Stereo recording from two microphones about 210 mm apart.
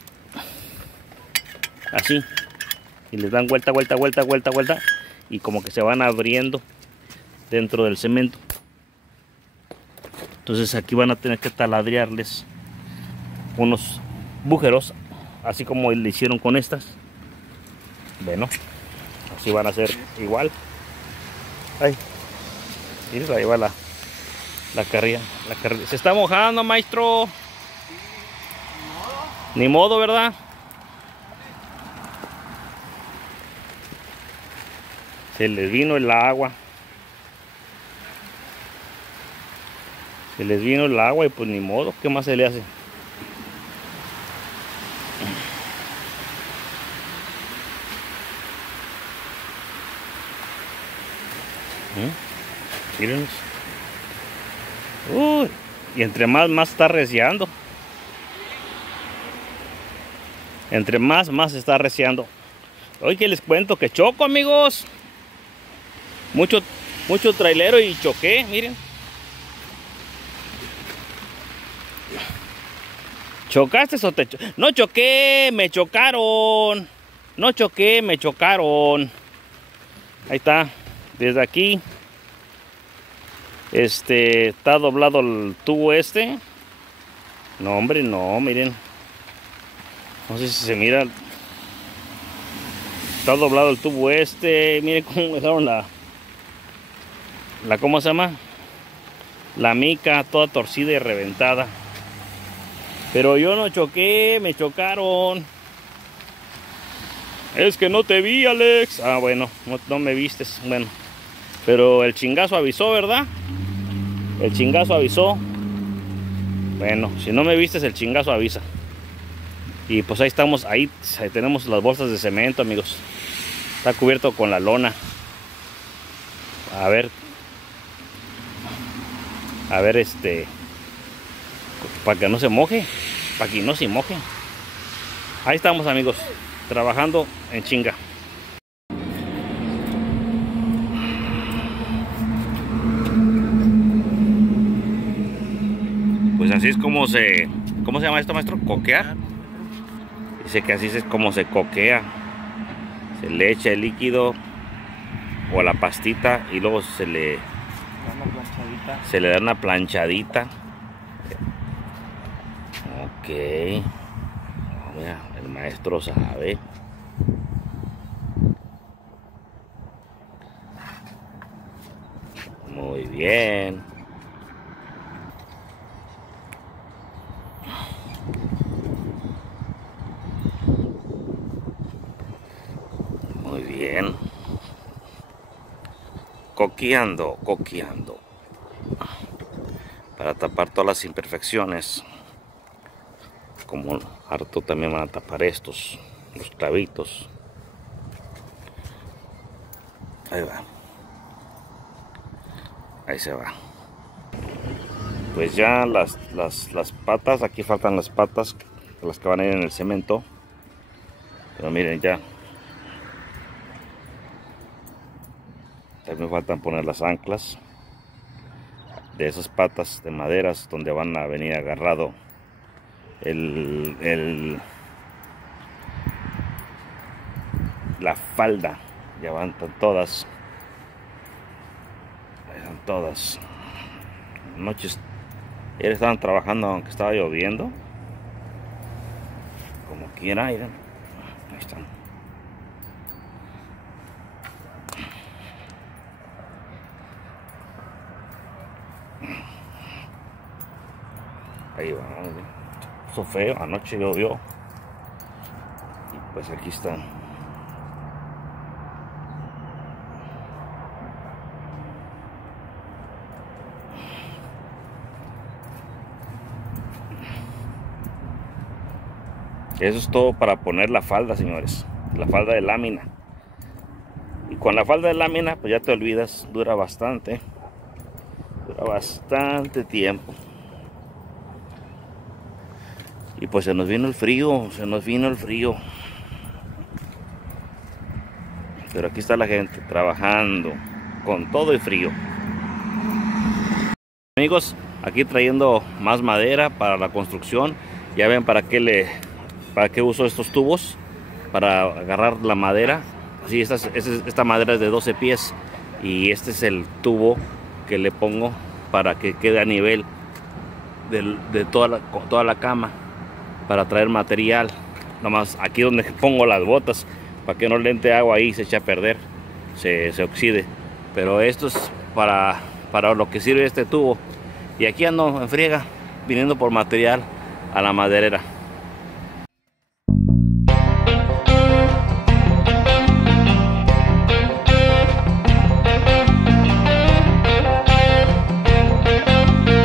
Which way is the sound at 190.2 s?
5° right (ahead or behind).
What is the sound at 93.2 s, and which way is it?
Speech, 5° right (ahead or behind).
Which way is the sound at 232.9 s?
5° right (ahead or behind).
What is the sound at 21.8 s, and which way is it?
Speech, 10° left (ahead or behind).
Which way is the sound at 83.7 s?
Centre (ahead or behind).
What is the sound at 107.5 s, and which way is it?
Speech, 5° right (ahead or behind).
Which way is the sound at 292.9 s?
30° left (ahead or behind).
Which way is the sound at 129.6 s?
5° right (ahead or behind).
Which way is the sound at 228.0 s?
5° right (ahead or behind).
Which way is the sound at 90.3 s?
Centre (ahead or behind).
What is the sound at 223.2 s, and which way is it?
Speech, centre (ahead or behind).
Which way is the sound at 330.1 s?
Centre (ahead or behind).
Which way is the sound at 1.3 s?
5° right (ahead or behind).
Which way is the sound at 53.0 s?
Centre (ahead or behind).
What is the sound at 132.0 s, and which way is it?
Speech, 5° right (ahead or behind).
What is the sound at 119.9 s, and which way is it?
Speech, centre (ahead or behind).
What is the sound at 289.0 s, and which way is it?
Speech, 5° right (ahead or behind).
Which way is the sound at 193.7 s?
5° right (ahead or behind).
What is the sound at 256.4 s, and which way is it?
Speech, 5° right (ahead or behind).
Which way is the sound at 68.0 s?
Centre (ahead or behind).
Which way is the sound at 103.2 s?
15° right (ahead or behind).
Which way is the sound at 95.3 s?
20° right (ahead or behind).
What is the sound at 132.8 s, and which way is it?
Snake, 55° left (ahead or behind).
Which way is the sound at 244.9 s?
Centre (ahead or behind).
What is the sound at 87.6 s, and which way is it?
Speech, 15° right (ahead or behind).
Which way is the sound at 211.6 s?
5° right (ahead or behind).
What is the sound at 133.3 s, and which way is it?
Speech, centre (ahead or behind).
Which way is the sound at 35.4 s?
Centre (ahead or behind).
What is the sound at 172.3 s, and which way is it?
Speech, centre (ahead or behind).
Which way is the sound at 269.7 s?
5° right (ahead or behind).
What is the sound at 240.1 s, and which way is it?
Speech, 10° right (ahead or behind).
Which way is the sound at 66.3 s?
Centre (ahead or behind).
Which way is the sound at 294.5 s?
Centre (ahead or behind).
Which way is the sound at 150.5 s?
5° right (ahead or behind).